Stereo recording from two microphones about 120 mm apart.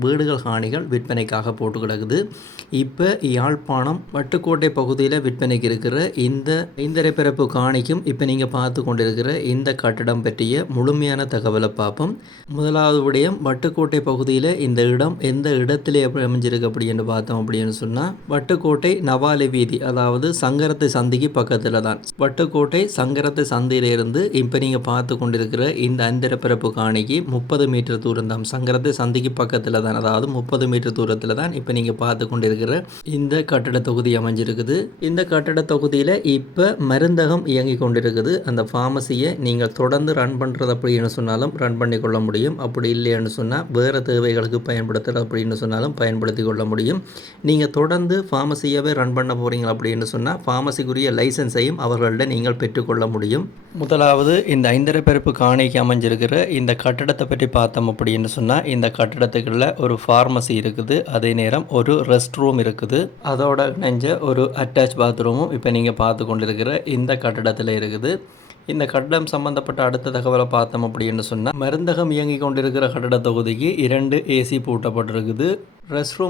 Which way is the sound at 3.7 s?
25° left (ahead or behind).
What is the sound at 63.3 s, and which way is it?
A man's voice, 35° left (ahead or behind).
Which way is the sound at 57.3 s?
90° left.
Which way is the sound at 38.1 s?
30° left (ahead or behind).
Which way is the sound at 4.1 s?
40° left (ahead or behind).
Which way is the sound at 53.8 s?
70° left (ahead or behind).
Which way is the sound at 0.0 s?
35° left (ahead or behind).